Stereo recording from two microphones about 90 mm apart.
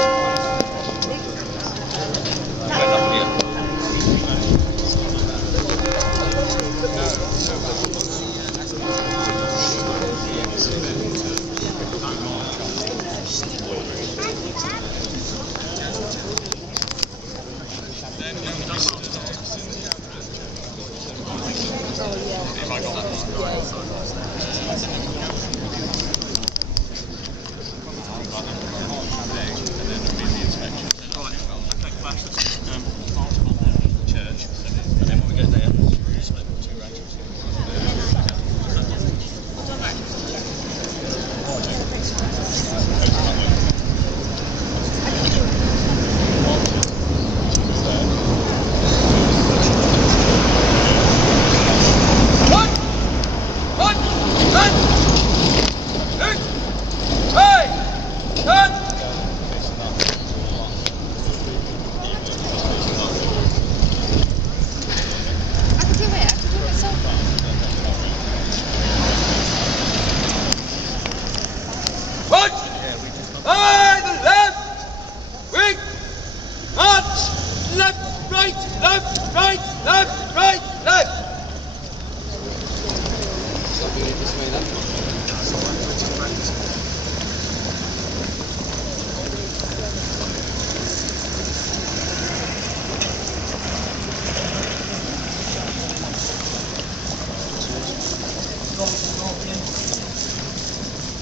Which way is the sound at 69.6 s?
5° right (ahead or behind).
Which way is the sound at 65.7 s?
25° right (ahead or behind).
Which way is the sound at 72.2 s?
Centre (ahead or behind).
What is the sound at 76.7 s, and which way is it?
Vehicle, 10° left (ahead or behind).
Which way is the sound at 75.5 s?
10° left (ahead or behind).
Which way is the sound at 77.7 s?
20° left (ahead or behind).